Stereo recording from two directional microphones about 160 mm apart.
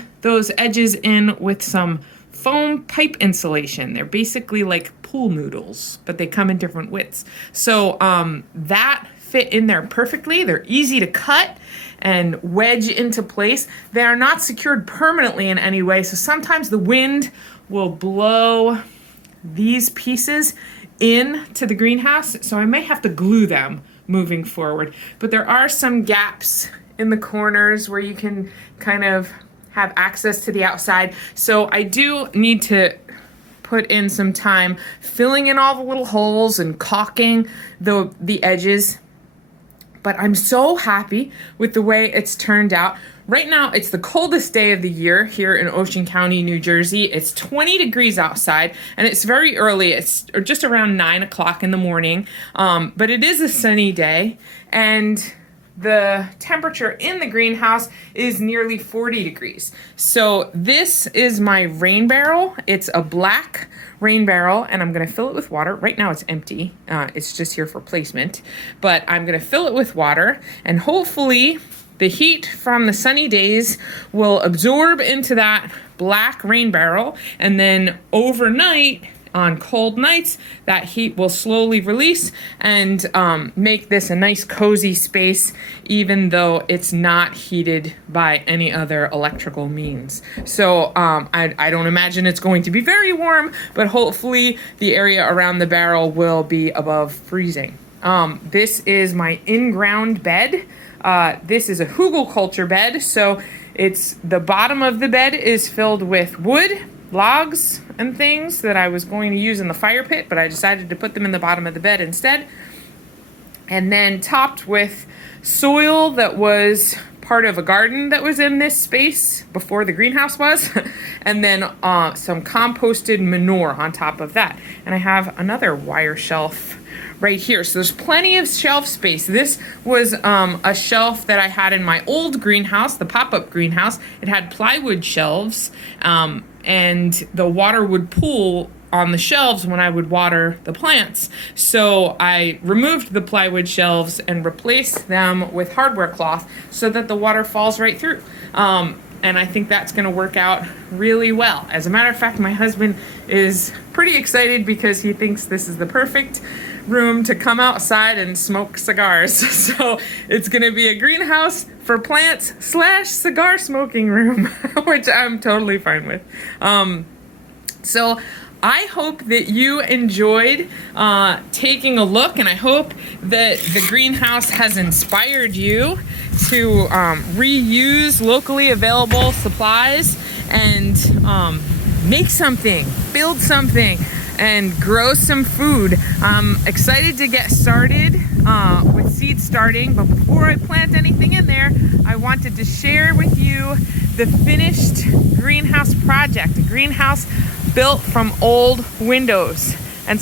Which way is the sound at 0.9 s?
50° right (ahead or behind).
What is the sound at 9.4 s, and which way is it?
Speech, 50° right (ahead or behind).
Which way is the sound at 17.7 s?
45° right (ahead or behind).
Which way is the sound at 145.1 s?
20° right (ahead or behind).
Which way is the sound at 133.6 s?
35° right (ahead or behind).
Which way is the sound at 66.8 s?
25° right (ahead or behind).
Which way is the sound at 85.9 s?
30° right (ahead or behind).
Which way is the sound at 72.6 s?
20° right (ahead or behind).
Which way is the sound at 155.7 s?
20° right (ahead or behind).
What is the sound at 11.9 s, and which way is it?
Speech, 35° right (ahead or behind).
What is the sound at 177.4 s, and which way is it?
Speech, 30° right (ahead or behind).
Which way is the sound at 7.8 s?
50° right (ahead or behind).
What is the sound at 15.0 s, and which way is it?
Speech, 35° right (ahead or behind).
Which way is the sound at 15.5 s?
25° right (ahead or behind).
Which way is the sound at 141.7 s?
45° right (ahead or behind).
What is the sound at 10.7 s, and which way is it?
Speech, 50° right (ahead or behind).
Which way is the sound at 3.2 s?
40° right (ahead or behind).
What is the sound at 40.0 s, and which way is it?
Speech, 20° right (ahead or behind).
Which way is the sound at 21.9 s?
40° right (ahead or behind).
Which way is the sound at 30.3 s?
30° right (ahead or behind).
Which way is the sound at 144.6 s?
30° right (ahead or behind).